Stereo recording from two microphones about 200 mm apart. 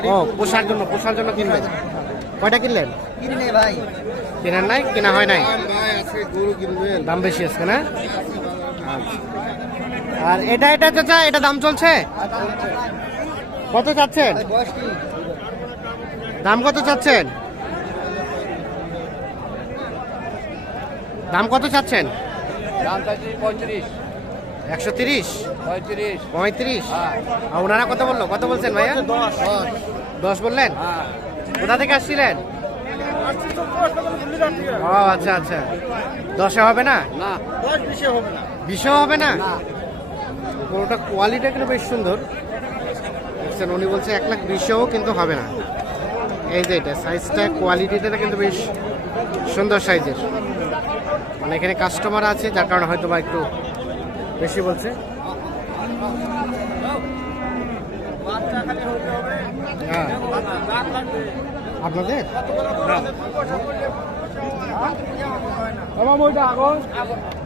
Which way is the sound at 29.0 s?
20° left (ahead or behind).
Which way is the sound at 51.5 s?
Centre (ahead or behind).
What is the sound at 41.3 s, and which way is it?
Speech, 10° right (ahead or behind).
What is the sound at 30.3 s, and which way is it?
Speech, 5° right (ahead or behind).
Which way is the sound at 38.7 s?
5° left (ahead or behind).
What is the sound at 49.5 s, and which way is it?
Speech, centre (ahead or behind).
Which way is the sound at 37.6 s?
50° left (ahead or behind).